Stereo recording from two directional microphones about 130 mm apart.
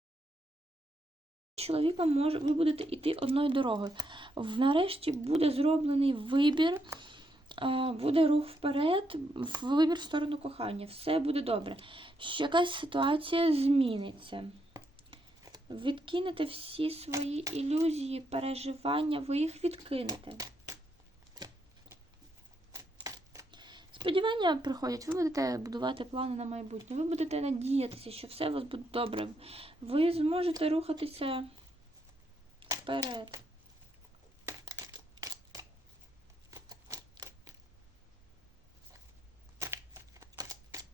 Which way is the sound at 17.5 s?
55° right (ahead or behind).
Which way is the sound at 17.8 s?
55° right (ahead or behind).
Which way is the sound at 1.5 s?
50° right (ahead or behind).